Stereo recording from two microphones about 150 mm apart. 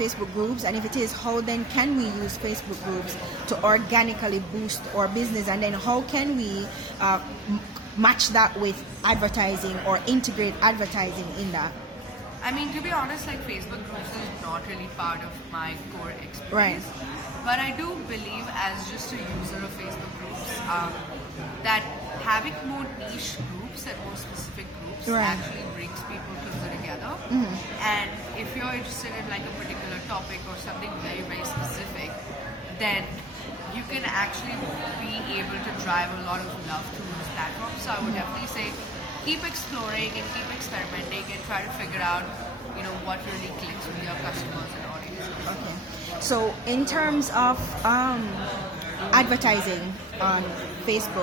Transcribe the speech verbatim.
Facebook groups, and if it is, how then can we use Facebook groups to organically boost our business, and then how can we uh, match that with advertising or integrate advertising in that? I mean, to be honest, like Facebook groups is not really part of my core expertise. Right. But I do believe, as just a user of Facebook groups, um, that having more niche groups and more specific groups right. actually brings people closer together. Mm-hmm. And if you're interested in like a particular topic or something very, very specific, then you can actually be able to drive a lot of love to those platforms. So I would mm-hmm. definitely say keep exploring and keep experimenting and try to figure out, you know, what really clicks with your customers and audiences. Okay. So in terms of um, advertising on Facebook,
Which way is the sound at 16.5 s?
30° right (ahead or behind).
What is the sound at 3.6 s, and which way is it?
A woman's voice, 25° right (ahead or behind).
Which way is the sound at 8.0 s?
30° right (ahead or behind).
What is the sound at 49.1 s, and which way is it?
Speech, 25° right (ahead or behind).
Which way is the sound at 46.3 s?
20° right (ahead or behind).